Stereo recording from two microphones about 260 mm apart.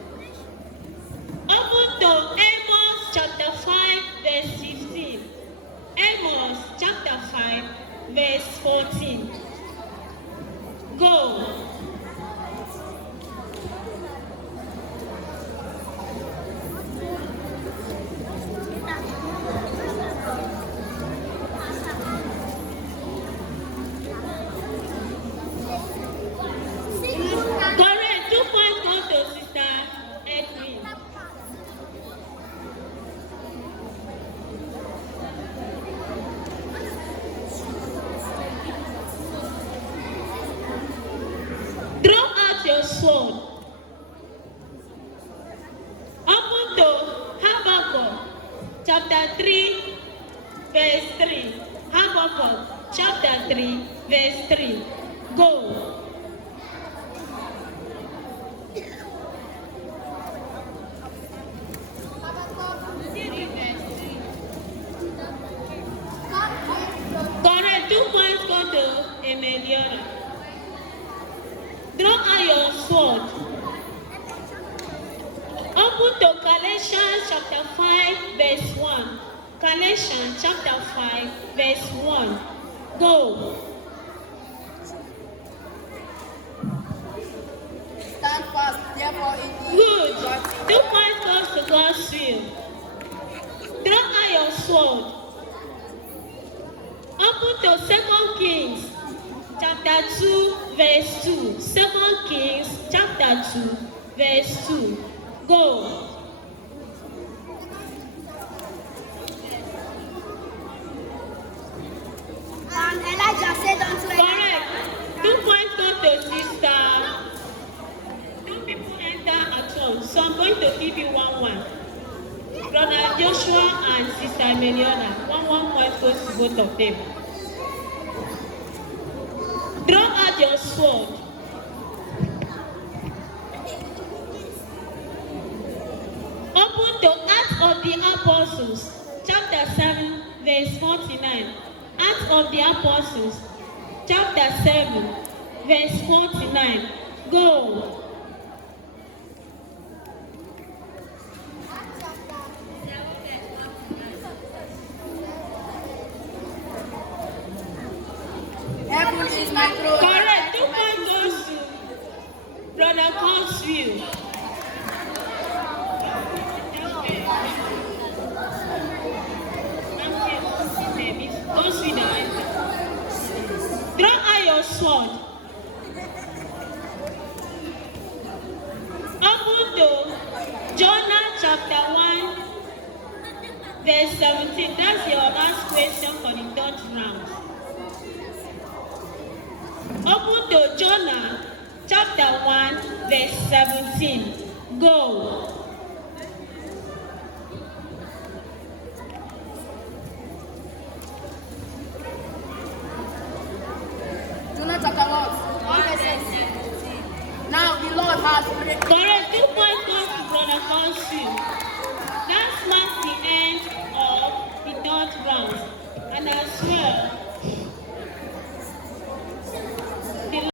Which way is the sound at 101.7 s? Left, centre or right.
Right.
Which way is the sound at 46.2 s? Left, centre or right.
Right.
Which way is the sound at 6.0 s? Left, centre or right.
Right.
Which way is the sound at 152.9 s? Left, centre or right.
Right.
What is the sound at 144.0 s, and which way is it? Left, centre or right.
Speech, right.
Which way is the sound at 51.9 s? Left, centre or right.
Right.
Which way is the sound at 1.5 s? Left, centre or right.
Right.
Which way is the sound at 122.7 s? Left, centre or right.
Right.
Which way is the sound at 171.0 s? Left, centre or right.
Right.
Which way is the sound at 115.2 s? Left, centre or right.
Right.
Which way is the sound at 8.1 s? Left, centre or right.
Right.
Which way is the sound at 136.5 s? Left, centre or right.
Right.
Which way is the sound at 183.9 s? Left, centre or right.
Right.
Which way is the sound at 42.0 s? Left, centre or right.
Right.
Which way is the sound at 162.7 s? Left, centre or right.
Right.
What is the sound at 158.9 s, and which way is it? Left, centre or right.
Speech, centre.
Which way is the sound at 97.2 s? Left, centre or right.
Right.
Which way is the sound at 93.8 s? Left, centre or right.
Right.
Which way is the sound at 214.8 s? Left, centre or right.
Right.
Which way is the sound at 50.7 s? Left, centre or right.
Right.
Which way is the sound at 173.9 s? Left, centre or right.
Right.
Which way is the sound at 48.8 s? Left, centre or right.
Right.